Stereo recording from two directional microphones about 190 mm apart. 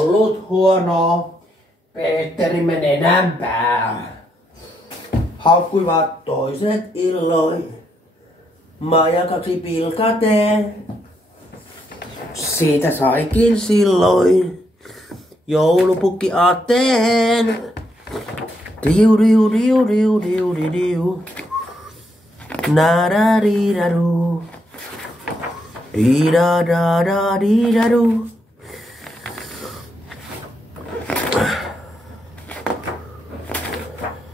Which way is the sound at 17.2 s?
Centre (ahead or behind).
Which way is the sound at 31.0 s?
5° left (ahead or behind).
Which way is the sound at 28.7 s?
Centre (ahead or behind).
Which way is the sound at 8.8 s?
30° left (ahead or behind).